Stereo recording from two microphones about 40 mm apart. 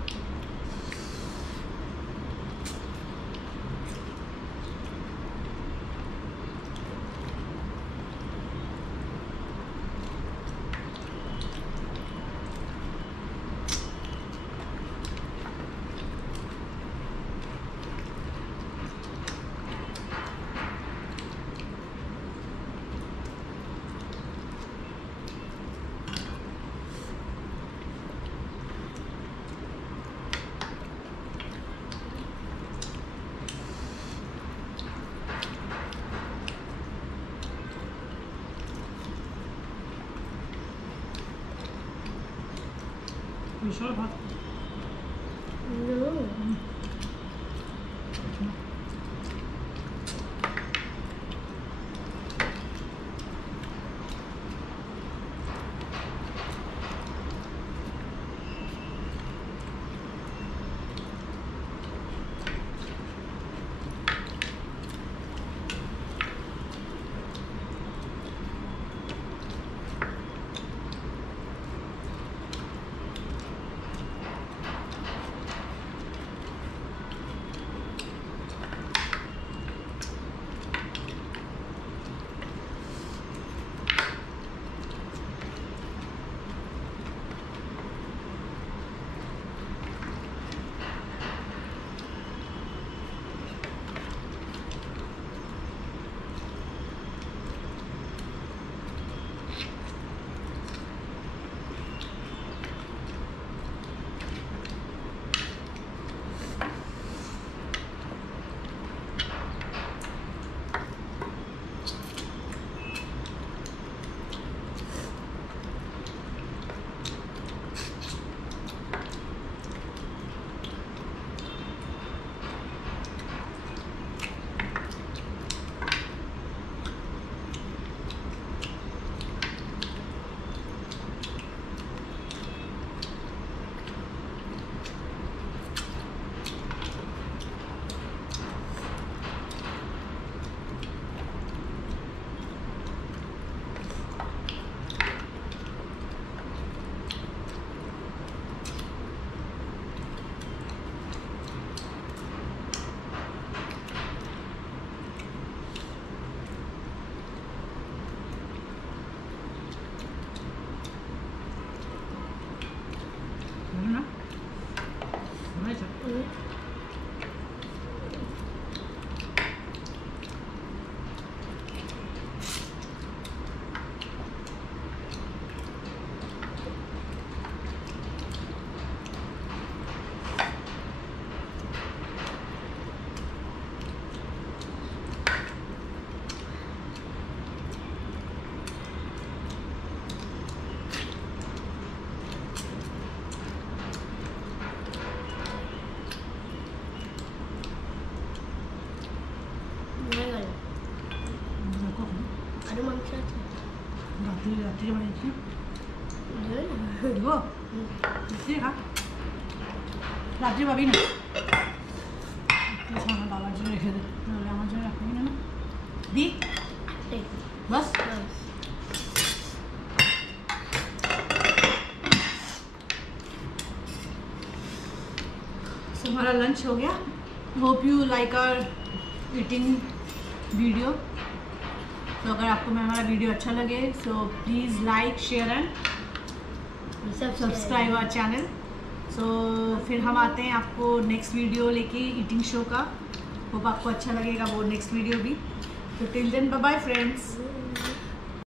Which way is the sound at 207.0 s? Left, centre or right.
Right.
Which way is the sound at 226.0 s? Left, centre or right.
Centre.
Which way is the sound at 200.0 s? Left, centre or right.
Centre.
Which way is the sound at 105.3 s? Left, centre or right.
Centre.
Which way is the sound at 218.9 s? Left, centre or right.
Centre.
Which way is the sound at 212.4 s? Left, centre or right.
Centre.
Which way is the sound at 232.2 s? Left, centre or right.
Centre.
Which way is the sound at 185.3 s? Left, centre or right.
Centre.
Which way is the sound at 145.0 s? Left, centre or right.
Right.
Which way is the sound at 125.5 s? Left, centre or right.
Centre.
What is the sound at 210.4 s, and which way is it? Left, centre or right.
Dishes, centre.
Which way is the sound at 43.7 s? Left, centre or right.
Centre.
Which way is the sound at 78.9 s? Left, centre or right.
Centre.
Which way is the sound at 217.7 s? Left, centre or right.
Centre.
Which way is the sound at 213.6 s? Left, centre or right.
Centre.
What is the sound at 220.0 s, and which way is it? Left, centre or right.
Hammer, centre.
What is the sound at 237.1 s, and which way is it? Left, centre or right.
A woman's voice, centre.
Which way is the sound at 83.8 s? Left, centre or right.
Centre.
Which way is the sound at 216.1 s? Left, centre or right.
Centre.